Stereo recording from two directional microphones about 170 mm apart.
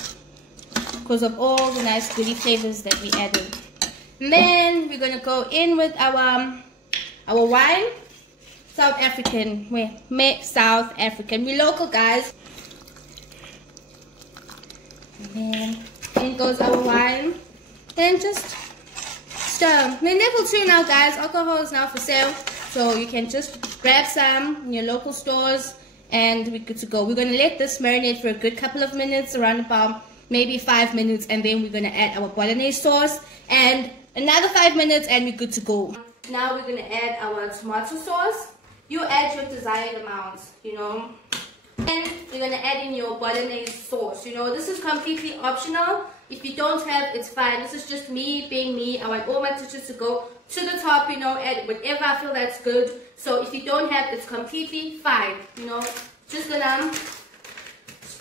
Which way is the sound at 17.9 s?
55° left (ahead or behind).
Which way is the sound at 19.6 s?
60° left (ahead or behind).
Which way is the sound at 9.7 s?
55° left (ahead or behind).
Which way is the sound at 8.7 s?
70° left (ahead or behind).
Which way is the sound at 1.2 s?
60° left (ahead or behind).